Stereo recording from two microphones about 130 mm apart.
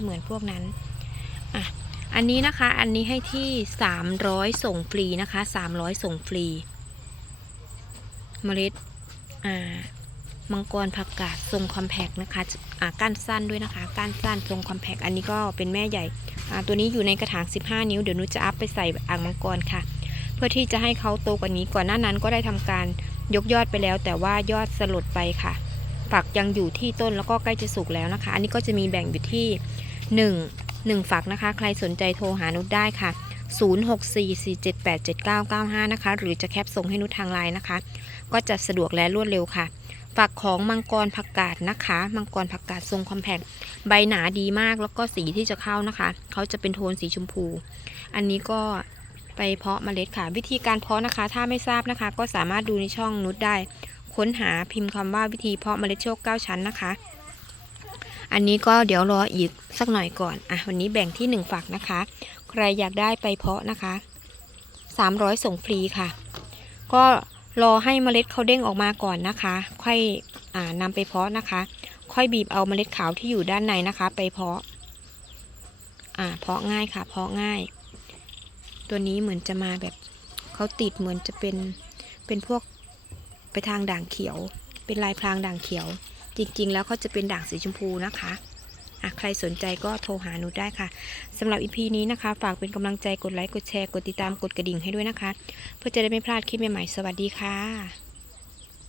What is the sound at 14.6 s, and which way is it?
Speech, 20° right (ahead or behind).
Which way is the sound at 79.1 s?
10° right (ahead or behind).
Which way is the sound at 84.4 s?
40° right (ahead or behind).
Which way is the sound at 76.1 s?
5° right (ahead or behind).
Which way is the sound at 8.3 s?
10° right (ahead or behind).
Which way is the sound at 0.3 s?
Centre (ahead or behind).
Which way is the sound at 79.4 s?
25° right (ahead or behind).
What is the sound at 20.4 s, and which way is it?
Speech, 15° right (ahead or behind).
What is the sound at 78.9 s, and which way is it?
A woman's voice, 5° right (ahead or behind).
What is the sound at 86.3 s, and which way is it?
Speech, 50° right (ahead or behind).